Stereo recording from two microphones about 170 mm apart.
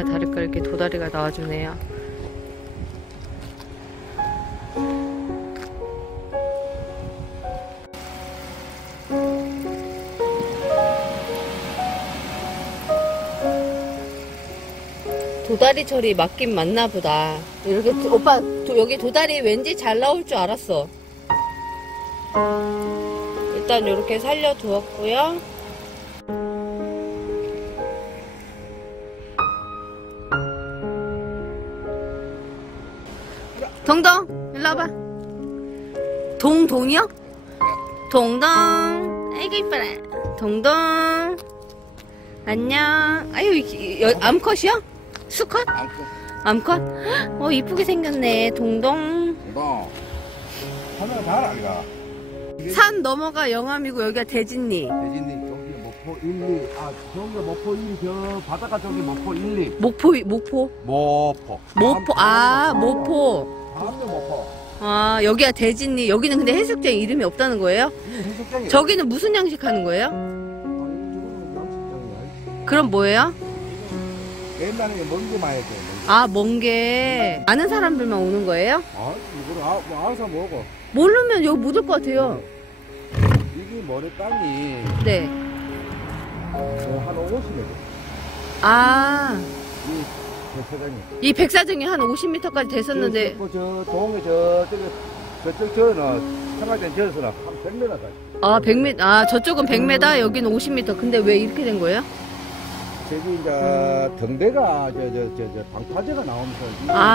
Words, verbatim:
다리가 이렇게 도다리가 나와주네요. 도다리철이 맞긴 맞나 보다. 이렇게 오빠 도, 여기 도다리 왠지 잘 나올 줄 알았어. 일단 이렇게 살려두었고요. 동동 일로 와봐. 동동이요? 동동 아이고 이뻐라. 동동 안녕. 아유 여, 암컷이요? 수컷? 암컷. 암컷? 어 이쁘게 생겼네. 동동. 동동. 하늘을 봐라 아이가. 산 넘어가 영암이고 여기가 대진리. 대진리 여기 목포 일, 이. 아 저기가 목포 일, 저 바닷가 저기 목포 일, 이. 목포 목포. 모포. 모포 아 모포. 다음에 목포. 아 여기가 대진리. 여기는 근데 해수욕장 이름이 없다는 거예요? 해수욕장이요. 저기는 무슨 양식 하는 거예요? 아니 저거는 양식장이야. 그럼 뭐예요? 옛날에 멍게 많이 했어요. 아 멍게. 아는 사람들만 오는 거예요? 아 이걸 아, 뭐 알아서 먹어. 모르면 여기 못 올 것 같아요. 이게 모래 땅이 네. 한 오십 미터. 아. 이 백사장이. 이 백사장이 한 오십 미터까지 됐었는데. 저, 저 동에 저 저기 저쪽 저는 삼각대 저에서는 한 백 미터까지. 아 백 미터. 아 저쪽은 백 미터, 여기는 오십 미터. 근데 왜 이렇게 된 거예요? 저기 이제 등대가 저 저 저 저 방파제가 나오면서. 아.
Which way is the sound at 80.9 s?
10° right (ahead or behind).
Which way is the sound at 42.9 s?
Centre (ahead or behind).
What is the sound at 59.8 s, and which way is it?
Speech, 5° right (ahead or behind).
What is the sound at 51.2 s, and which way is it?
Speech, 45° left (ahead or behind).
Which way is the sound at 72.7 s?
5° right (ahead or behind).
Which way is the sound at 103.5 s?
40° right (ahead or behind).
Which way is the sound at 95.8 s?
25° right (ahead or behind).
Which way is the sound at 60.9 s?
35° right (ahead or behind).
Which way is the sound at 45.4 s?
5° left (ahead or behind).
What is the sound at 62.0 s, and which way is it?
Speech, centre (ahead or behind).